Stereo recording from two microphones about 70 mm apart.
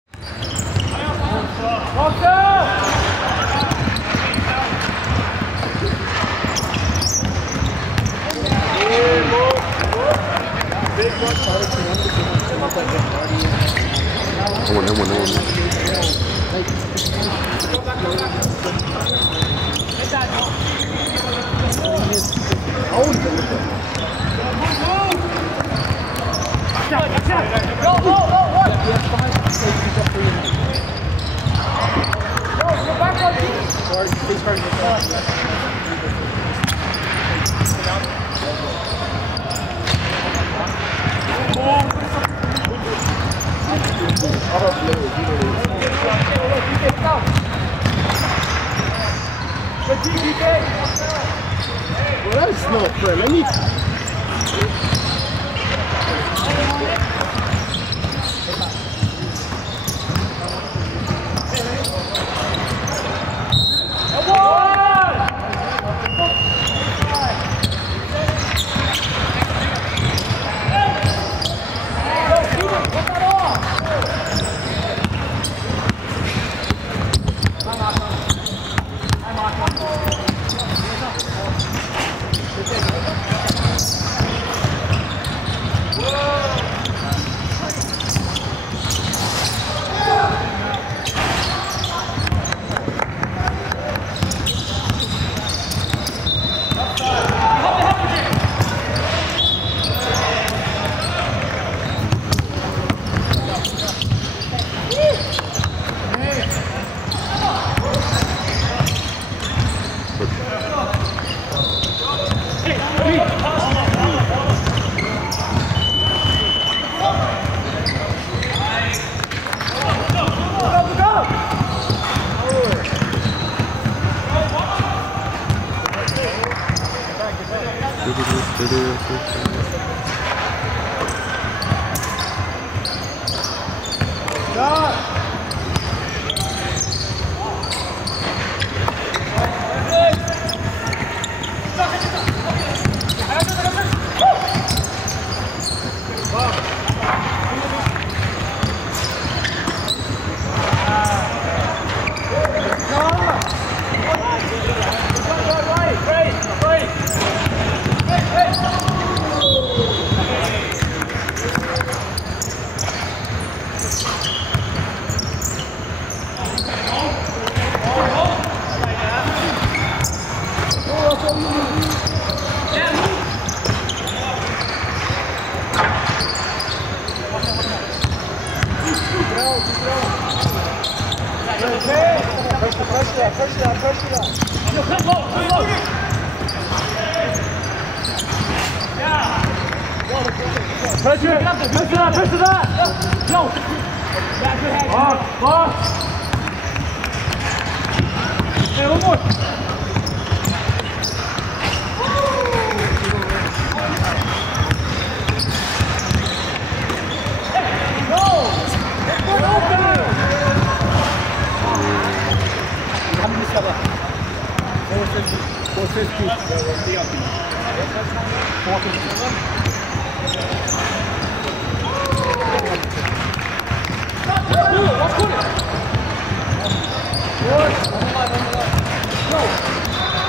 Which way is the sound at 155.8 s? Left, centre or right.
Right.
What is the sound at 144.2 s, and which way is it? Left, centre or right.
Basketball bounce, centre.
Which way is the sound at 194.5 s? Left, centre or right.
Right.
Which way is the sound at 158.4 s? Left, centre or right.
Centre.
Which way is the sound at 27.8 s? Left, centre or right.
Right.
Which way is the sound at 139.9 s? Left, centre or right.
Right.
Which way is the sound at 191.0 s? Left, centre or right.
Right.